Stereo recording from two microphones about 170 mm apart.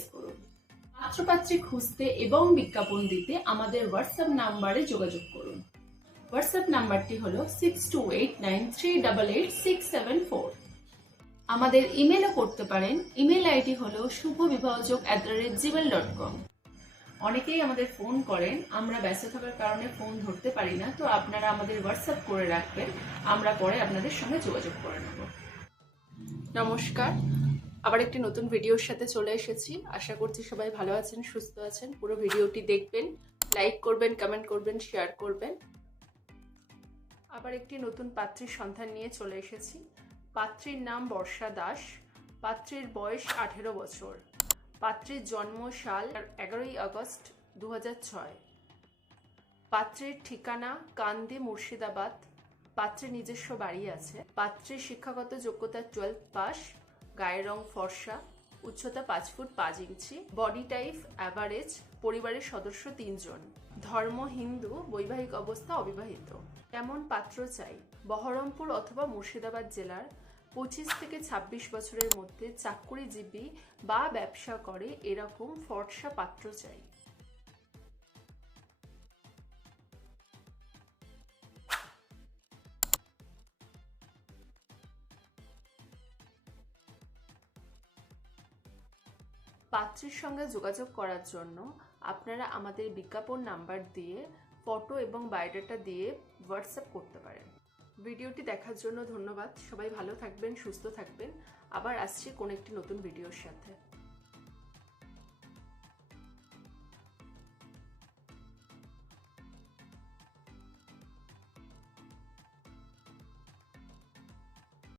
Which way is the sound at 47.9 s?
Centre (ahead or behind).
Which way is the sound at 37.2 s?
Centre (ahead or behind).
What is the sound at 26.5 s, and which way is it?
A woman's voice, 5° left (ahead or behind).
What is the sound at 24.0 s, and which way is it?
A woman's voice, centre (ahead or behind).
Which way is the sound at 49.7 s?
Centre (ahead or behind).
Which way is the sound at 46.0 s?
Centre (ahead or behind).